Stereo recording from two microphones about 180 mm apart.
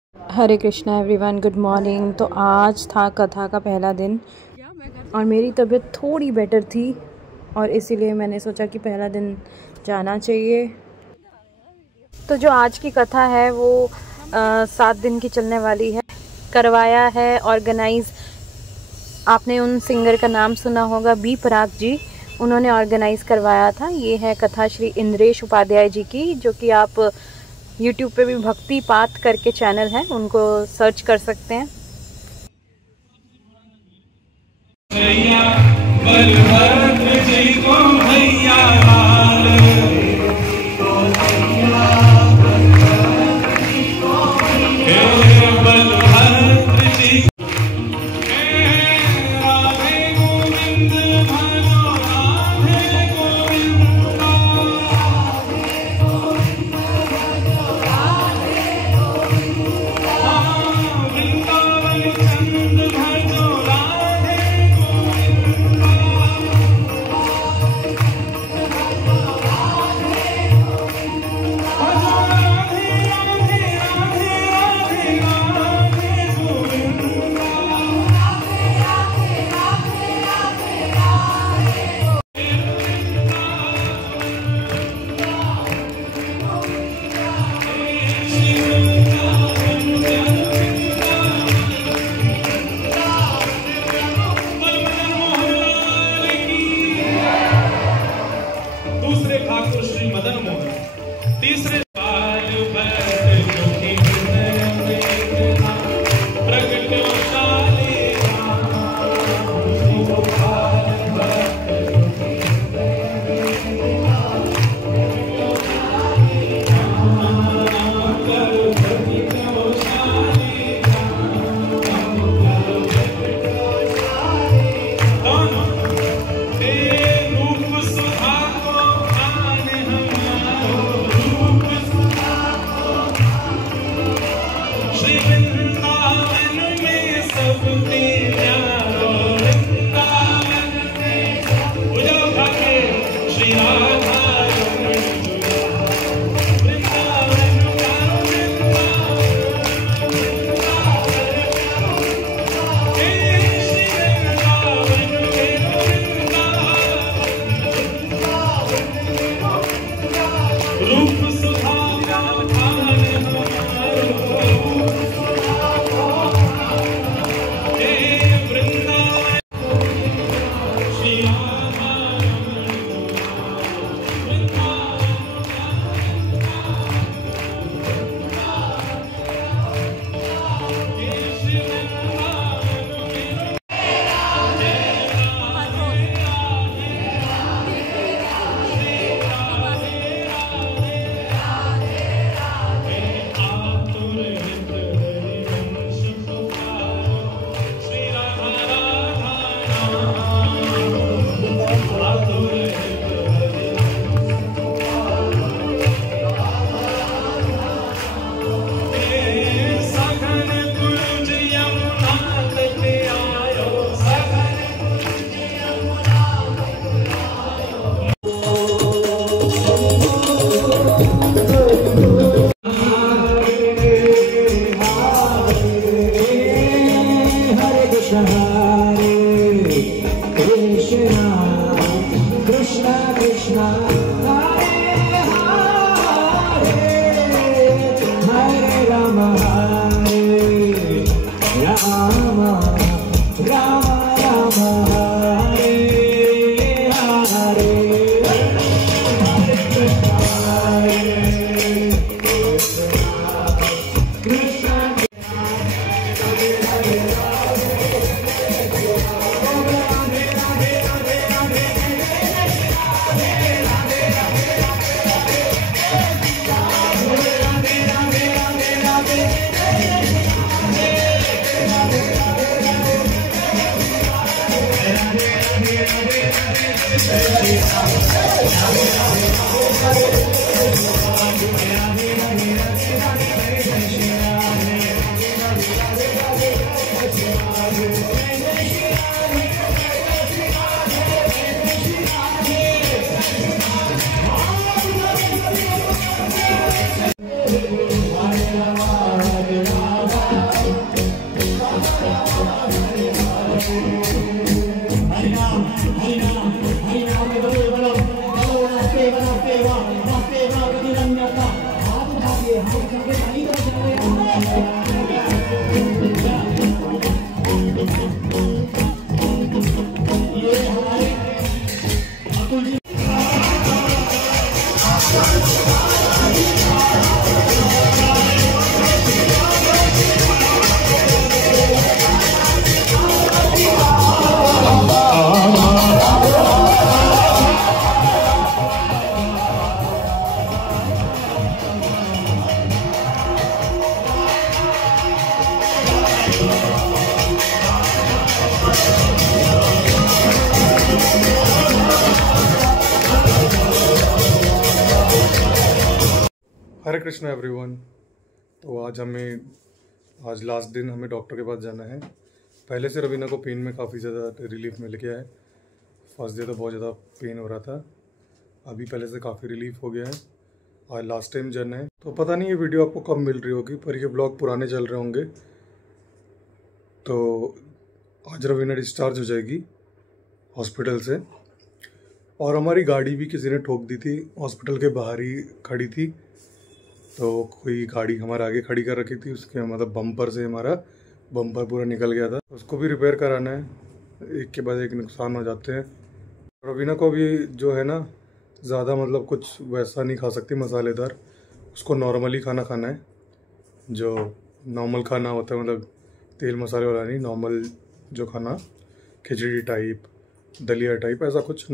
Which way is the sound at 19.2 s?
5° right (ahead or behind).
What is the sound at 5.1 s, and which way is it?
A woman's voice, 10° right (ahead or behind).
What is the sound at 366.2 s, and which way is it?
A man's voice, 5° left (ahead or behind).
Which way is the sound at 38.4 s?
10° left (ahead or behind).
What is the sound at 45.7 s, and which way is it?
Music, 15° left (ahead or behind).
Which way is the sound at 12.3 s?
5° right (ahead or behind).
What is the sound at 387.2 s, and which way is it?
Speech, 5° left (ahead or behind).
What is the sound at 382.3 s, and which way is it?
Speech, 10° left (ahead or behind).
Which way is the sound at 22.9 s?
5° right (ahead or behind).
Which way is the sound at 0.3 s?
25° right (ahead or behind).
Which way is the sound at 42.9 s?
15° left (ahead or behind).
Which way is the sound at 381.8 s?
10° left (ahead or behind).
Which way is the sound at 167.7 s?
15° left (ahead or behind).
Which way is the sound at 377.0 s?
5° left (ahead or behind).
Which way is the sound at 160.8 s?
15° left (ahead or behind).